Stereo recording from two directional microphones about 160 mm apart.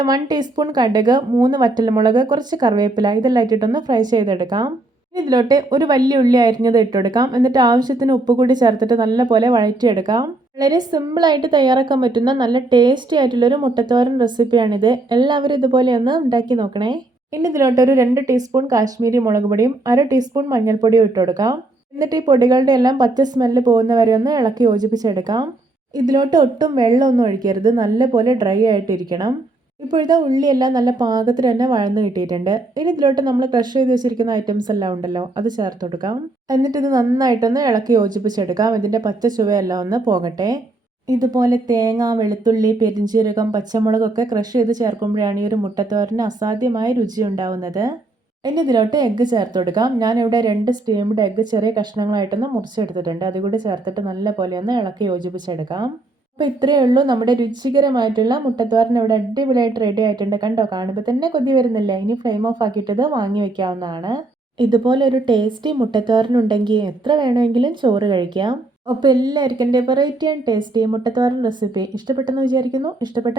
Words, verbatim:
One teaspoon കടുക്, മൂന്ന് വറ്റൽമുളക്, കുറച്ച് കറിവേപ്പില ഇതെല്ലാം ഇട്ടിട്ടൊന്ന് ഫ്രൈ ചെയ്തെടുക്കാം. ഇതിലോട്ട് ഒരു വലിയ ഉള്ളി അരിഞ്ഞത് ഇട്ടെടുക്കാം. എന്നിട്ട് ആവശ്യത്തിന് ഉപ്പ് കൂടി ചേർത്തിട്ട് നല്ലപോലെ വഴറ്റിയെടുക്കാം. വളരെ സിമ്പിളായിട്ട് തയ്യാറാക്കാൻ പറ്റുന്ന നല്ല ടേസ്റ്റി ആയിട്ടുള്ളൊരു മുട്ടത്തോരൻ റെസിപ്പിയാണിത്. എല്ലാവരും ഇതുപോലെ ഒന്ന് ഉണ്ടാക്കി നോക്കണേ. ഇനി ഇതിലോട്ടൊരു രണ്ട് ടീസ്പൂൺ കാശ്മീരി മുളക് പൊടിയും അര ടീസ്പൂൺ മഞ്ഞൾപ്പൊടിയും ഇട്ടെടുക്കാം. എന്നിട്ട് ഈ പൊടികളുടെ എല്ലാം പച്ച സ്മെല്ല് പോകുന്നവരെ ഒന്ന് ഇളക്കി യോജിപ്പിച്ചെടുക്കാം. ഇതിലോട്ട് ഒട്ടും വെള്ളമൊന്നും ഒഴിക്കരുത്, നല്ലപോലെ ഡ്രൈ ആയിട്ടിരിക്കണം. ഇപ്പോഴത്തെ ഉള്ളിയെല്ലാം നല്ല പാകത്തിൽ തന്നെ വഴന്ന് കിട്ടിയിട്ടുണ്ട്. ഇനി ഇതിലോട്ട് നമ്മൾ ക്രഷ് ചെയ്ത് വെച്ചിരിക്കുന്ന ഐറ്റംസ് എല്ലാം ഉണ്ടല്ലോ അത് ചേർത്ത് കൊടുക്കാം. എന്നിട്ട് ഇത് നന്നായിട്ടൊന്ന് ഇളക്കി യോജിപ്പിച്ചെടുക്കാം. ഇതിൻ്റെ പച്ച ചുവയെല്ലാം ഒന്ന് പോകട്ടെ. ഇതുപോലെ തേങ്ങ, വെളുത്തുള്ളി, പെരിഞ്ചീരകം, പച്ചമുളകൊക്കെ ക്രഷ് ചെയ്ത് ചേർക്കുമ്പോഴാണ് ഈ ഒരു മുട്ടത്തോരന് അസാധ്യമായ രുചി ഉണ്ടാവുന്നത്. ഇനി ഇതിലോട്ട് എഗ്ഗ് ചേർത്ത് കൊടുക്കാം. ഞാനിവിടെ രണ്ട് സ്റ്റീംഡ് എഗ്ഗ് ചെറിയ കഷ്ണങ്ങളായിട്ടൊന്ന് മുറിച്ചെടുത്തിട്ടുണ്ട്. അതുകൂടി ചേർത്തിട്ട് നല്ലപോലെ ഒന്ന് ഇളക്കി യോജിപ്പിച്ചെടുക്കാം. അപ്പോൾ ഇത്രയേ ഉള്ളൂ, നമ്മുടെ രുചികരമായിട്ടുള്ള മുട്ടത്തോരൻ ഇവിടെ അടിപൊളിയായിട്ട് റെഡി ആയിട്ടുണ്ട്. കണ്ടോ, കാണുമ്പോൾ തന്നെ കൊതി വരുന്നില്ല. ഇനി ഫ്ലെയിം ഓഫ് ആക്കിയിട്ടത് വാങ്ങി വെക്കാവുന്നതാണ്. ഇതുപോലെ ഒരു ടേസ്റ്റി മുട്ടത്തോരൻ ഉണ്ടെങ്കിൽ എത്ര വേണമെങ്കിലും ചോറ് കഴിക്കാം. അപ്പോൾ എല്ലാവർക്കും എൻ്റെ വെറൈറ്റി ആൻഡ് ടേസ്റ്റി മുട്ടത്തോരൻ റെസിപ്പി ഇഷ്ടപ്പെട്ടെന്ന് വിചാരിക്കുന്നു. ഇഷ്ടപ്പെട്ട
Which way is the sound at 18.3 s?
25° right (ahead or behind).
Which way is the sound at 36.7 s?
25° right (ahead or behind).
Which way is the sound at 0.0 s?
25° right (ahead or behind).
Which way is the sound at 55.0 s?
30° right (ahead or behind).